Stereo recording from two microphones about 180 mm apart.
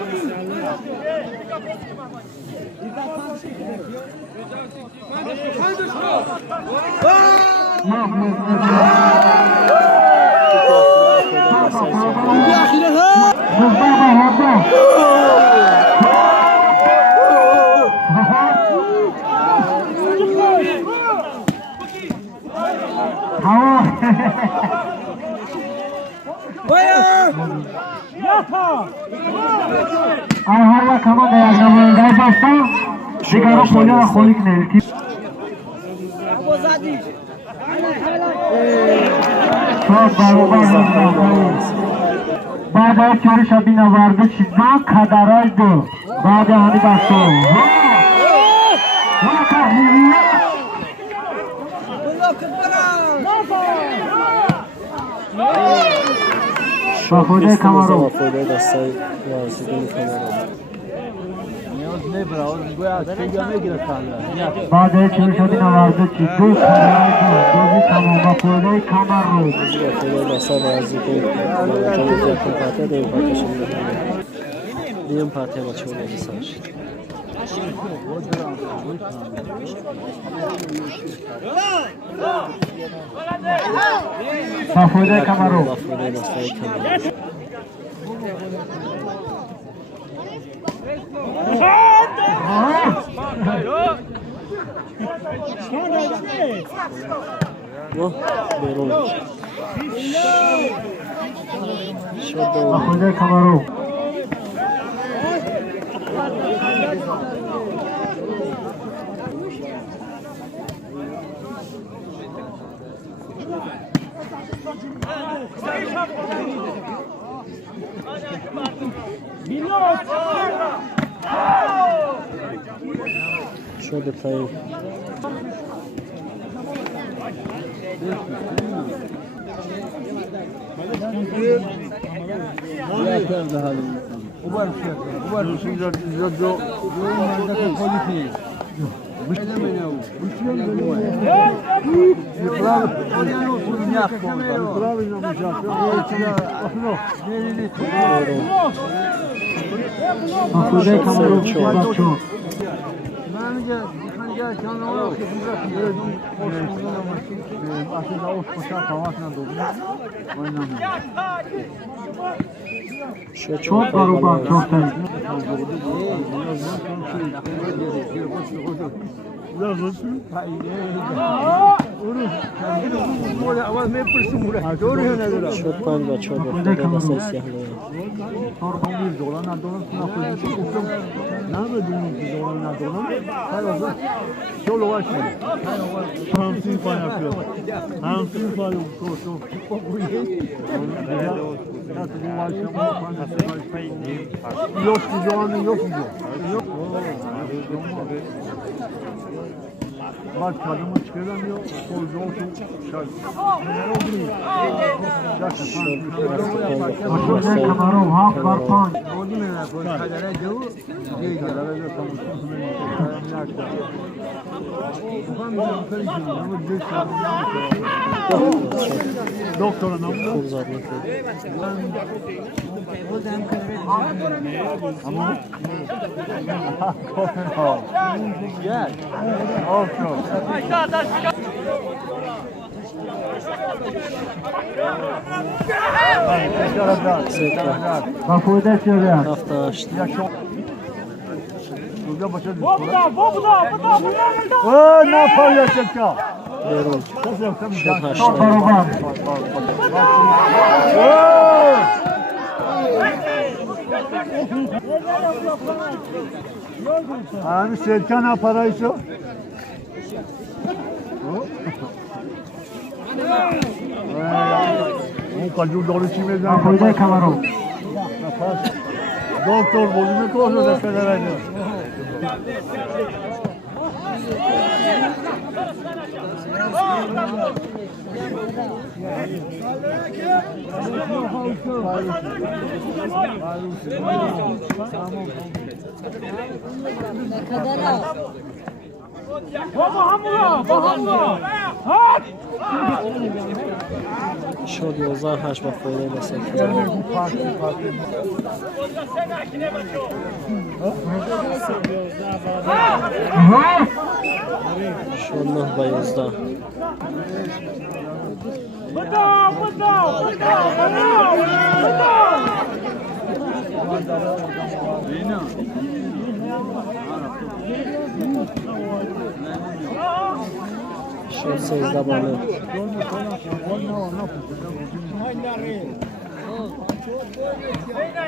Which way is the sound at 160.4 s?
5° right (ahead or behind).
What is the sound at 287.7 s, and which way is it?
Speech, 55° left (ahead or behind).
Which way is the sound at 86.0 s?
40° right (ahead or behind).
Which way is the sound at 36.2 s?
55° right (ahead or behind).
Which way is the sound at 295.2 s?
Centre (ahead or behind).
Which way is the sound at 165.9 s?
20° left (ahead or behind).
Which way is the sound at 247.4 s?
Centre (ahead or behind).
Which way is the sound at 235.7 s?
Centre (ahead or behind).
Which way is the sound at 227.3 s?
5° right (ahead or behind).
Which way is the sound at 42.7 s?
5° right (ahead or behind).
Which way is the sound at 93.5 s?
5° right (ahead or behind).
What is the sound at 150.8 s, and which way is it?
Speech, 15° right (ahead or behind).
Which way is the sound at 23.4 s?
Centre (ahead or behind).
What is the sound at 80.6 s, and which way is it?
Speech, 60° right (ahead or behind).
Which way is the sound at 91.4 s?
45° left (ahead or behind).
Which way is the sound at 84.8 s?
5° left (ahead or behind).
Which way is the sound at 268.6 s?
50° right (ahead or behind).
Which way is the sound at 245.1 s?
45° left (ahead or behind).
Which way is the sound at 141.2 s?
45° left (ahead or behind).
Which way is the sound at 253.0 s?
Centre (ahead or behind).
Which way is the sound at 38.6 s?
55° left (ahead or behind).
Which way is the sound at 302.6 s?
Centre (ahead or behind).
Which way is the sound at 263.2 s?
55° left (ahead or behind).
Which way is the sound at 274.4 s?
50° right (ahead or behind).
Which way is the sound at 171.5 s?
25° left (ahead or behind).